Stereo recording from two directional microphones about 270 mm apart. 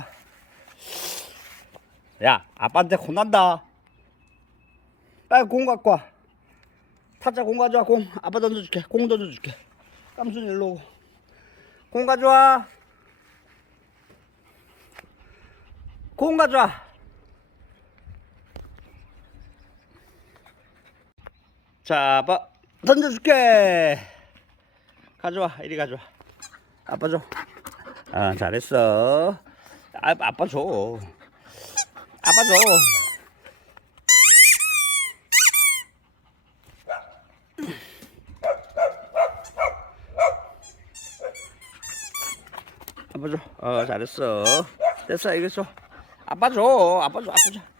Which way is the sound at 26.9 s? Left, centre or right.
Centre.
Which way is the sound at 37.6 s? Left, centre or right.
Centre.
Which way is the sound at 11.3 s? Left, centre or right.
Centre.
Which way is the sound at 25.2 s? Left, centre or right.
Centre.